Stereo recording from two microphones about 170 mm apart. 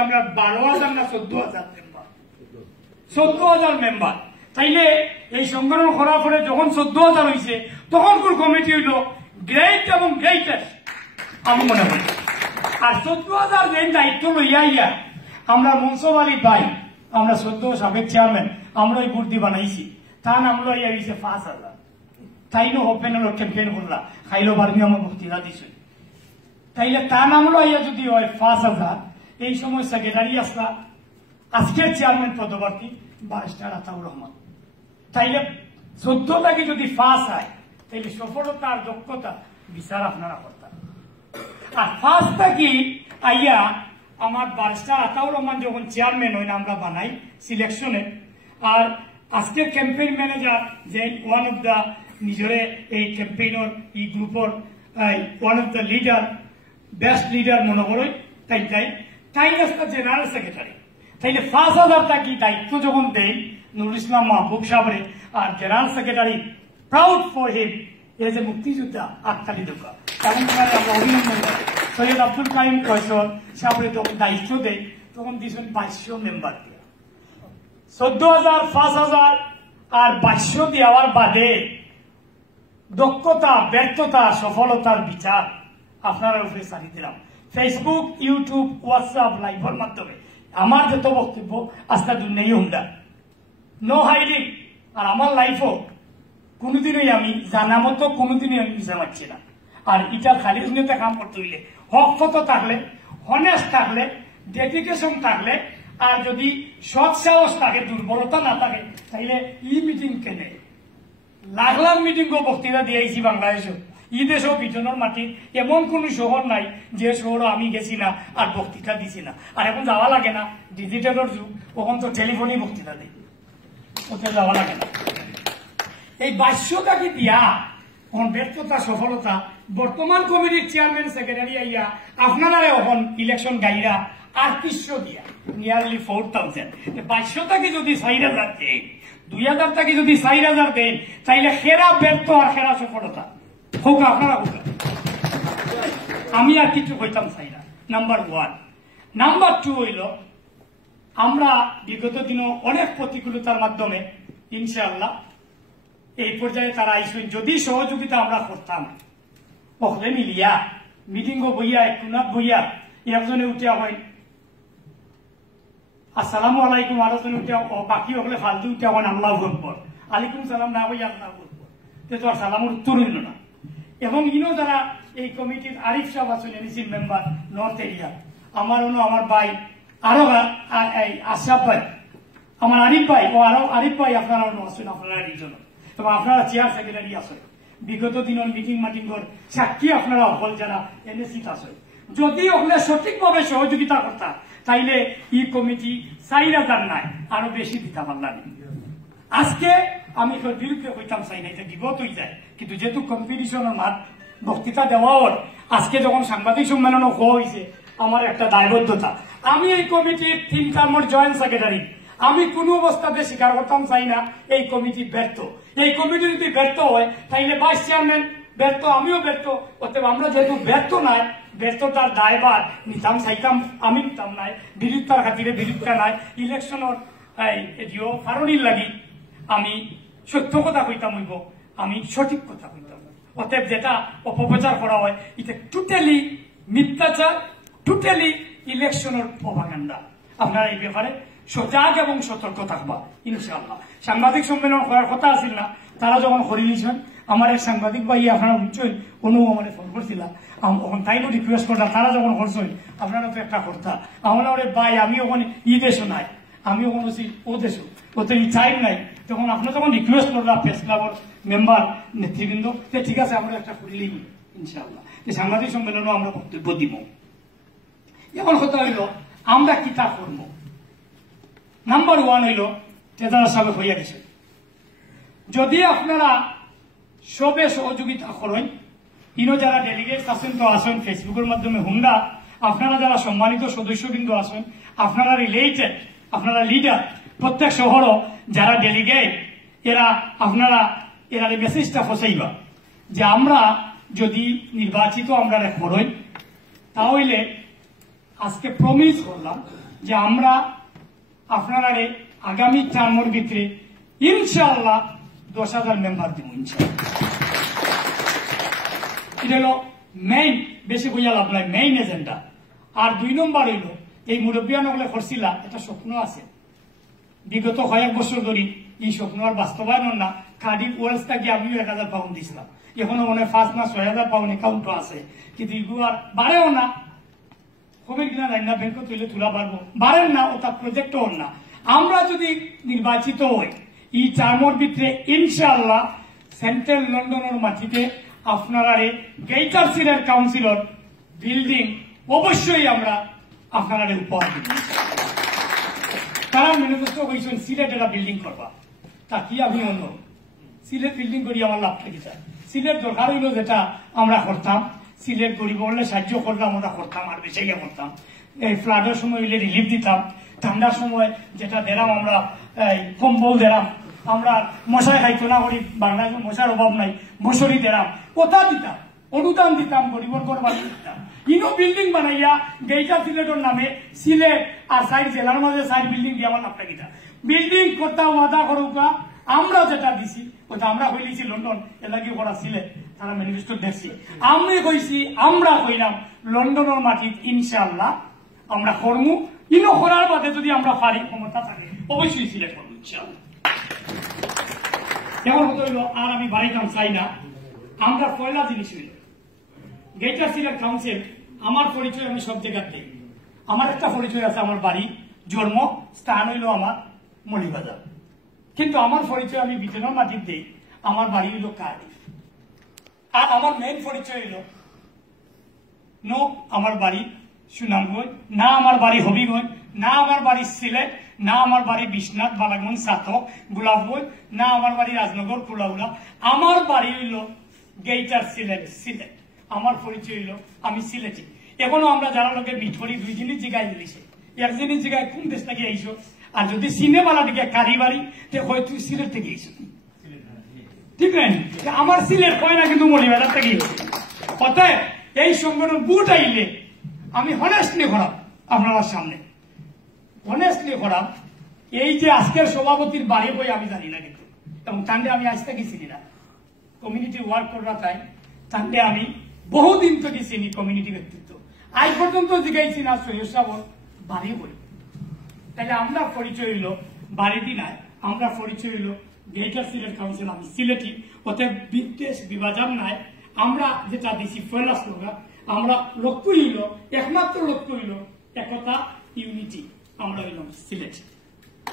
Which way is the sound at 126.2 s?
55° right (ahead or behind).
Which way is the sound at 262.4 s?
20° left (ahead or behind).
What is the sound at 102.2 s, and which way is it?
A man's voice, 20° left (ahead or behind).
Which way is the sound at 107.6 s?
25° left (ahead or behind).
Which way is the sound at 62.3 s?
20° right (ahead or behind).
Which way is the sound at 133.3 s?
45° right (ahead or behind).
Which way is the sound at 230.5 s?
10° left (ahead or behind).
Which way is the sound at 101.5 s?
65° left (ahead or behind).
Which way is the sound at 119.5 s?
Centre (ahead or behind).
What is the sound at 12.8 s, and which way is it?
A man's voice, 15° left (ahead or behind).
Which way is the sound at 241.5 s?
15° left (ahead or behind).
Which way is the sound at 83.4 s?
20° left (ahead or behind).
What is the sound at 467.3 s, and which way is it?
A man's voice, 5° right (ahead or behind).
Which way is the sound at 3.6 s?
40° right (ahead or behind).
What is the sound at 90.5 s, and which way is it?
A man's voice, 25° left (ahead or behind).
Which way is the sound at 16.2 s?
25° left (ahead or behind).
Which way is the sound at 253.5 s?
20° left (ahead or behind).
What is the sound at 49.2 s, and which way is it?
A woman's voice, 50° right (ahead or behind).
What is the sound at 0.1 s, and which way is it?
A man's voice, 80° right.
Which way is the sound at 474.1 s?
50° right (ahead or behind).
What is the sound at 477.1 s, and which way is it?
Speech, 55° right (ahead or behind).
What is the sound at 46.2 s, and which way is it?
A man's voice, 45° right (ahead or behind).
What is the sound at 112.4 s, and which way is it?
A man's voice, 10° left (ahead or behind).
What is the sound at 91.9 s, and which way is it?
A man's voice, 25° left (ahead or behind).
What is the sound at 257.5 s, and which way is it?
A man's voice, 20° left (ahead or behind).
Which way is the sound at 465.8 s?
Centre (ahead or behind).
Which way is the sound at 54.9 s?
80° right.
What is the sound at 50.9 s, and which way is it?
A man's voice, 90° right.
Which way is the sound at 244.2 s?
10° left (ahead or behind).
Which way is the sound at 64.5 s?
5° right (ahead or behind).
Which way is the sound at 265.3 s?
20° left (ahead or behind).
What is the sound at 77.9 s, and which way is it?
A man's voice, 20° left (ahead or behind).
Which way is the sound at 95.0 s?
25° left (ahead or behind).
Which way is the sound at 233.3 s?
10° left (ahead or behind).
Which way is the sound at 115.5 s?
Centre (ahead or behind).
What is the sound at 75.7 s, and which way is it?
A man's voice, 20° left (ahead or behind).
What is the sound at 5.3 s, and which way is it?
A man's voice, 20° right (ahead or behind).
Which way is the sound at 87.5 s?
20° left (ahead or behind).